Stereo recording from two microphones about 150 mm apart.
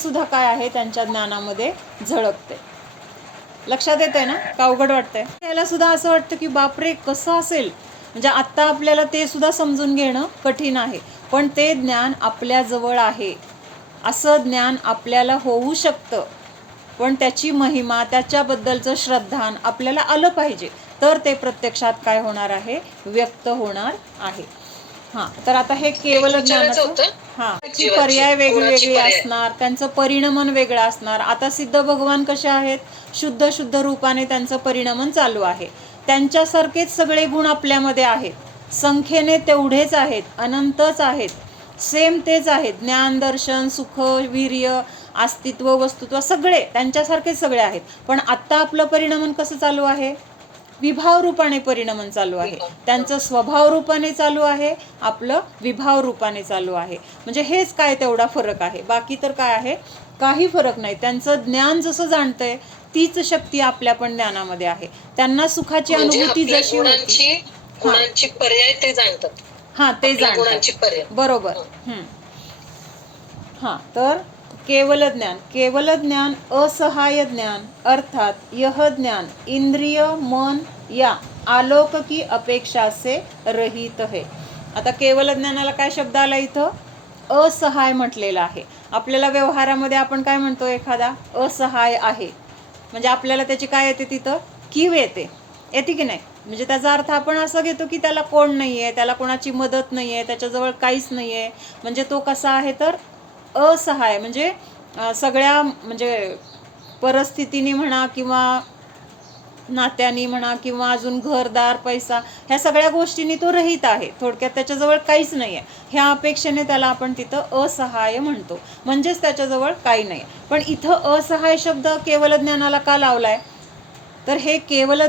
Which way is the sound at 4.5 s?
40° right (ahead or behind).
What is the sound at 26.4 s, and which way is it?
A man's voice, 90° left.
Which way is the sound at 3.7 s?
30° right (ahead or behind).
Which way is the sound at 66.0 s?
90° left.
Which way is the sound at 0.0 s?
30° right (ahead or behind).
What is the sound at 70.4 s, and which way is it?
A woman's voice, 90° left.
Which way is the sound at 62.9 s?
35° right (ahead or behind).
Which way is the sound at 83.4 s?
35° right (ahead or behind).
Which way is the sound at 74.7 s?
35° right (ahead or behind).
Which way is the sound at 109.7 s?
40° right (ahead or behind).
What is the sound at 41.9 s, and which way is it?
A woman's voice, 35° right (ahead or behind).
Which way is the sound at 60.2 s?
30° right (ahead or behind).